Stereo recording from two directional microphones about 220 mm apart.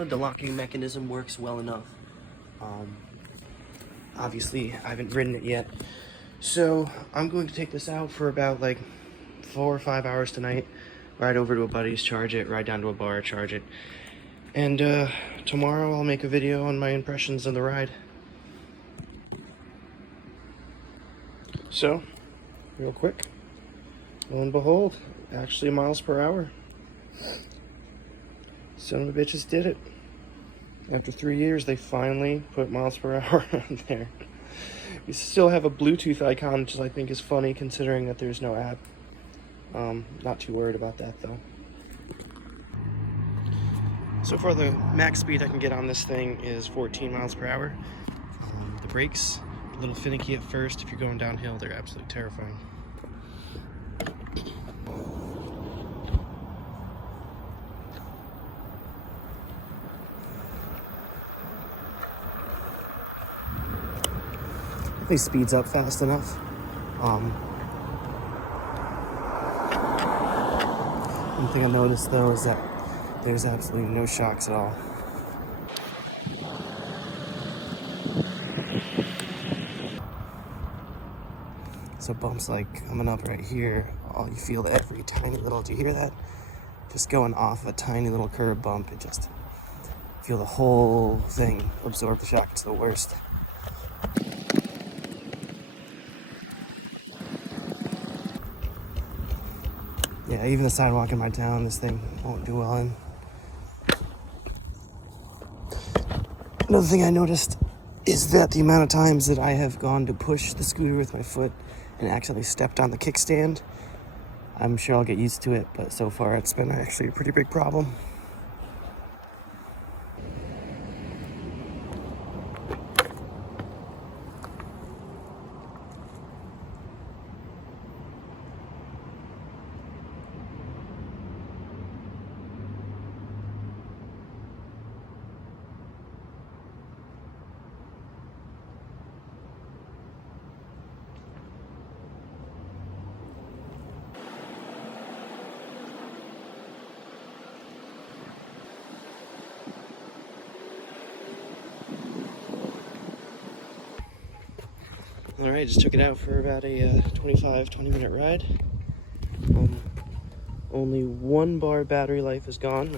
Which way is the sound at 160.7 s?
10° left (ahead or behind).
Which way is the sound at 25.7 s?
35° right (ahead or behind).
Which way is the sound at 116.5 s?
45° right (ahead or behind).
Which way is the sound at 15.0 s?
40° right (ahead or behind).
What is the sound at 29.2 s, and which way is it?
Speech, 15° left (ahead or behind).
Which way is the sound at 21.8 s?
5° left (ahead or behind).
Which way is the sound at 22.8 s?
40° right (ahead or behind).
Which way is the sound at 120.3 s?
45° right (ahead or behind).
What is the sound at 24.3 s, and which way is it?
Speech, 35° right (ahead or behind).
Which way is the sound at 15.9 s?
5° left (ahead or behind).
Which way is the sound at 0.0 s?
5° left (ahead or behind).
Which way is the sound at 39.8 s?
5° left (ahead or behind).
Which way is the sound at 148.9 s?
5° left (ahead or behind).